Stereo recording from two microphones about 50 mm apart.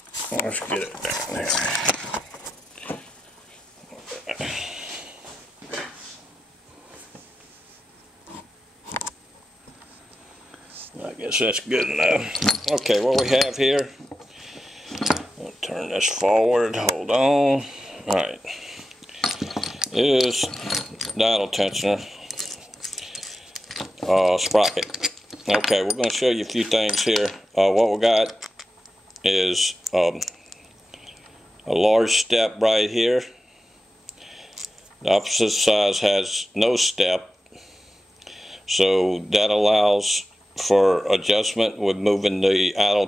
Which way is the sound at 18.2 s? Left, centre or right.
Centre.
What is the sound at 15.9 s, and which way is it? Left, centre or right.
Speech, centre.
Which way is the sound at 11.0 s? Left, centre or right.
Right.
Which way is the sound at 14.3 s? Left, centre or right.
Centre.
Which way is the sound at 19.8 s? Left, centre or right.
Centre.